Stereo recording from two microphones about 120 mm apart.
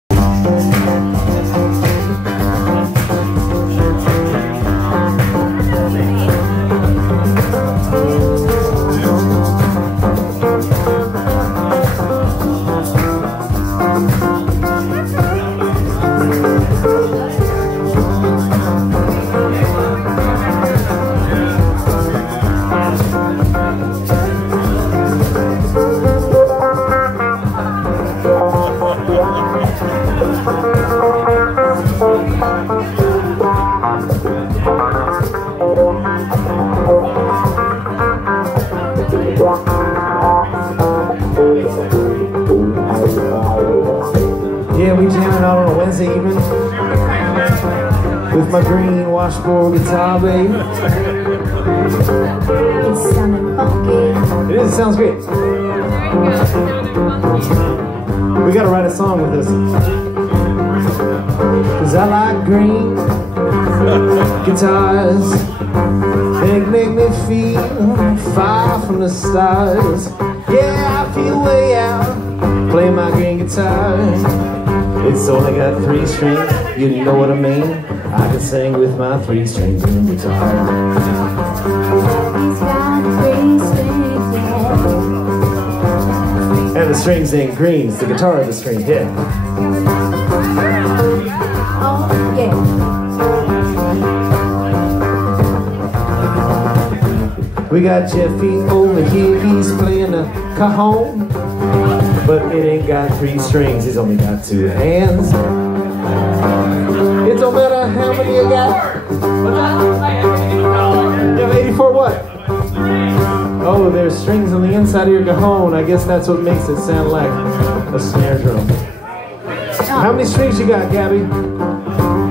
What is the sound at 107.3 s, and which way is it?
Speech, 10° right (ahead or behind).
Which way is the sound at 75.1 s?
10° right (ahead or behind).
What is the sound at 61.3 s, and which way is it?
Music, 10° right (ahead or behind).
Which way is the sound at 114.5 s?
10° right (ahead or behind).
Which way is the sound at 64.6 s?
5° right (ahead or behind).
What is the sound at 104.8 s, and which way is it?
Speech, 10° right (ahead or behind).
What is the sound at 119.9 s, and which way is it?
Speech, 10° right (ahead or behind).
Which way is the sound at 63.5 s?
20° right (ahead or behind).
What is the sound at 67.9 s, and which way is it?
Music, 5° right (ahead or behind).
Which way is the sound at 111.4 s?
10° right (ahead or behind).